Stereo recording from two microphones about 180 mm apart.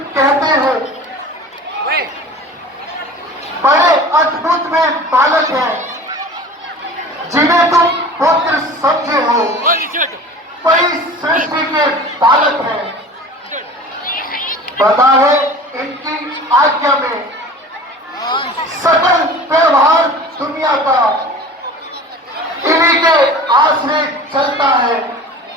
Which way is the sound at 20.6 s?
20° right (ahead or behind).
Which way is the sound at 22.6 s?
20° right (ahead or behind).